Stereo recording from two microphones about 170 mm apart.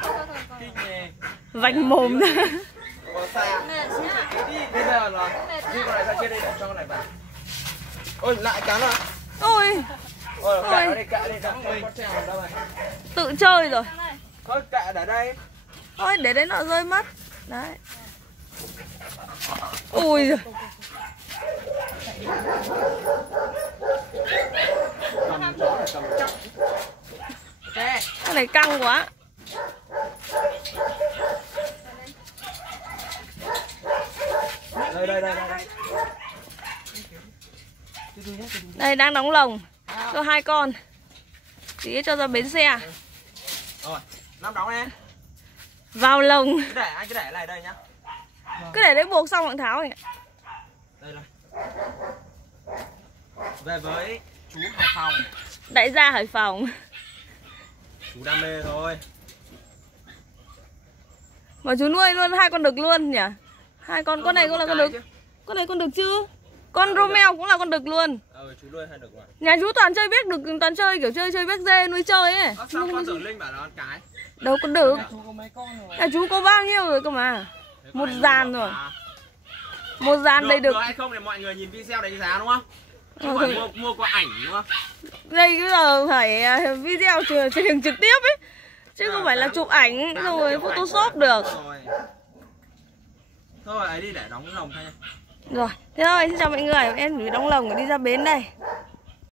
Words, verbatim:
Vành mồm ra. Có xa. Bây giờ là đi con này ra kia đi để cho con này vào. Ôi lại cắn rồi. Ôi. Ôi cạ nó đi, cạ đi, cạ đi, con trèo đâu này. Tự chơi rồi. Thôi cạ để đây. Thôi để đấy nó rơi mất. Đấy. Ui giời. Cầm chó này cầm chắc. Cái này căng quá. Đây đây đây đây. Đây đang đóng lồng cho hai con. Tí cho ra bến xe. Rồi, Năm đóng em. Vào lồng. Cứ để anh cứ để lại đây nhá. Cứ để đấy buộc xong bạn tháo này. Đây này. Về với chú Hải Phòng. Đại gia Hải Phòng. Chú đam mê thôi. Mà chú nuôi luôn hai con đực luôn nhỉ? Hai con, con này cũng là con đực. Con này con đực chứ? Con Romeo cũng là con đực luôn. Ờ, chú nuôi hai đực rồi. Nhà chú toàn chơi biết đực, toàn chơi kiểu chơi chơi biết dê nuôi chơi ấy. Ờ, sao con Tử Linh bảo là con cái? Đâu con đực. Nhà chú có bao nhiêu rồi cơ mà? Một dàn rồi. Một dàn đây được. Hay không để mọi người nhìn video đánh giá đúng không? Không phải mua, mua qua ảnh đúng không? Đây bây giờ phải video truyền hình trực tiếp ấy. Chứ à, không phải là chụp ảnh rồi Photoshop được. Rồi. Thôi ấy đi để đóng lồng thôi nha. Rồi, thế thôi, xin chào mọi người, em phải đóng lồng để đi ra bến đây.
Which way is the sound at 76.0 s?
15° left (ahead or behind).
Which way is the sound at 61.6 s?
15° left (ahead or behind).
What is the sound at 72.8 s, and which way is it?
Speech, 5° right (ahead or behind).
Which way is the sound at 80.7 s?
5° right (ahead or behind).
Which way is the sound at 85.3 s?
20° left (ahead or behind).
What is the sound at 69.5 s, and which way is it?
A woman's voice, 10° left (ahead or behind).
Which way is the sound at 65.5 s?
35° left (ahead or behind).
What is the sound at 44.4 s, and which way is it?
Speech, 5° right (ahead or behind).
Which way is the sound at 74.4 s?
15° left (ahead or behind).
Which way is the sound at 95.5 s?
5° left (ahead or behind).